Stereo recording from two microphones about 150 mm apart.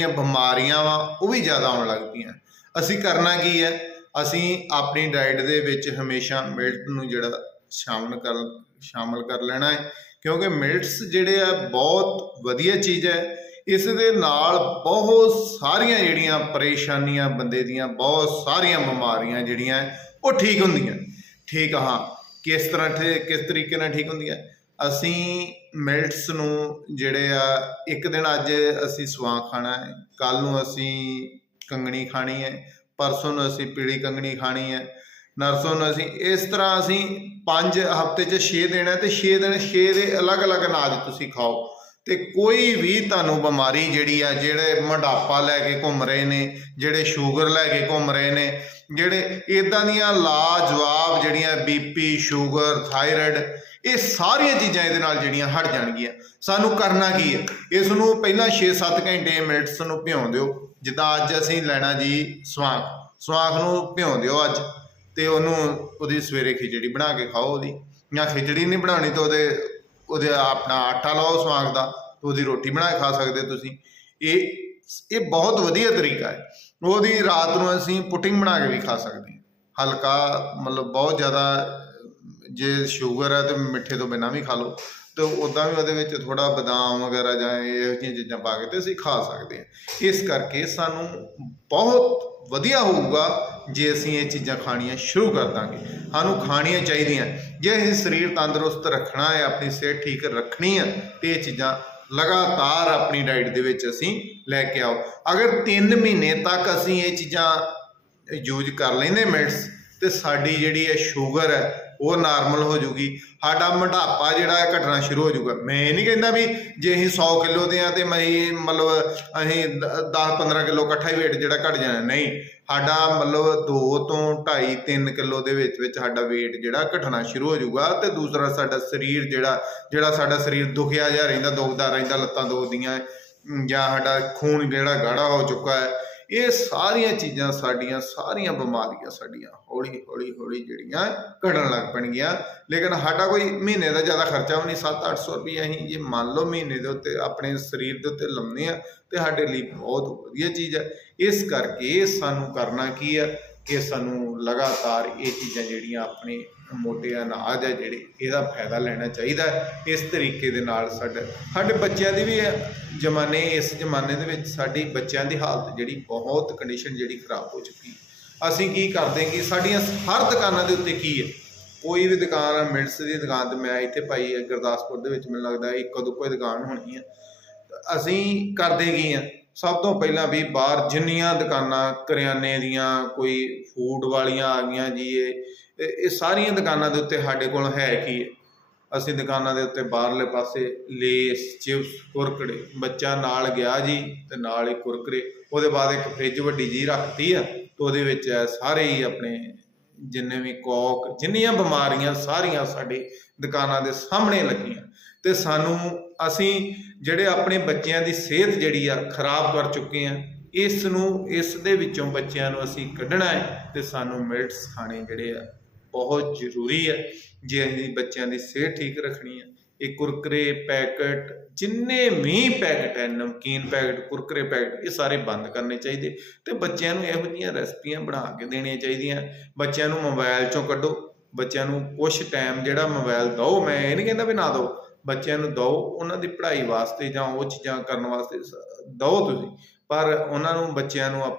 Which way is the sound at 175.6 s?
10° right (ahead or behind).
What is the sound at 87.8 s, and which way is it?
A man's voice, 15° right (ahead or behind).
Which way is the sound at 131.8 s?
15° right (ahead or behind).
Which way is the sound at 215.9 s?
10° right (ahead or behind).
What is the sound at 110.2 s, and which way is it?
A man's voice, 15° right (ahead or behind).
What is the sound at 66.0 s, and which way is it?
A man's voice, 15° right (ahead or behind).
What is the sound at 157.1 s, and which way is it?
A man's voice, 10° right (ahead or behind).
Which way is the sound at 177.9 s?
10° right (ahead or behind).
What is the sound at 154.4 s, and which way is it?
A man's voice, 15° right (ahead or behind).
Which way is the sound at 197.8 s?
15° right (ahead or behind).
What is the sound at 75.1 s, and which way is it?
A man's voice, 10° right (ahead or behind).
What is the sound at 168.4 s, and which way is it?
A man's voice, 15° right (ahead or behind).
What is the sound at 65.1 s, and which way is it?
A man's voice, 15° right (ahead or behind).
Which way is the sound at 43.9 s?
20° right (ahead or behind).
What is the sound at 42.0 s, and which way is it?
Mantra, 15° right (ahead or behind).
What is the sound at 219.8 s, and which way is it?
Speech, 15° right (ahead or behind).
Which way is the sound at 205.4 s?
15° right (ahead or behind).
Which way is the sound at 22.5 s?
10° right (ahead or behind).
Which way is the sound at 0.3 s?
15° right (ahead or behind).